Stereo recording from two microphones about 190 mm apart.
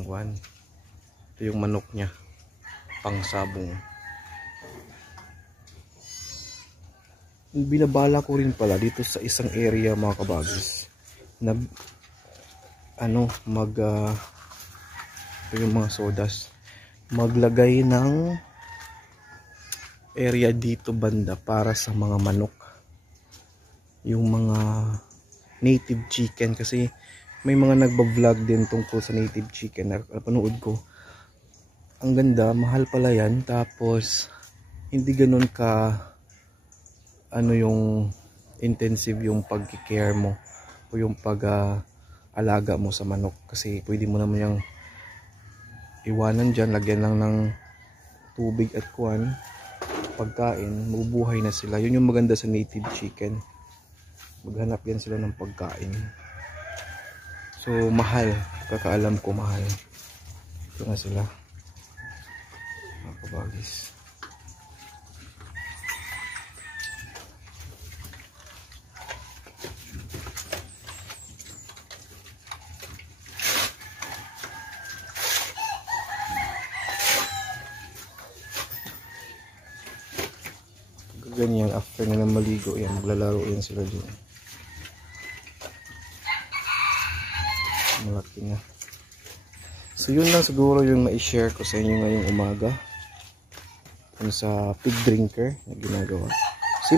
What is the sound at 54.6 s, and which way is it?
Speech, 15° right (ahead or behind).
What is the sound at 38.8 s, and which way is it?
Speech, 10° right (ahead or behind).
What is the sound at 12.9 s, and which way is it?
Speech, 5° left (ahead or behind).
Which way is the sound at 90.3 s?
10° right (ahead or behind).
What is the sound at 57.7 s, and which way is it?
Speech, 5° right (ahead or behind).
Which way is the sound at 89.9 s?
10° right (ahead or behind).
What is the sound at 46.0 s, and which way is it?
Speech, centre (ahead or behind).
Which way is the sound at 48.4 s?
15° right (ahead or behind).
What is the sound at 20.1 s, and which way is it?
Speech, centre (ahead or behind).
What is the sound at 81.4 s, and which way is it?
Speech, centre (ahead or behind).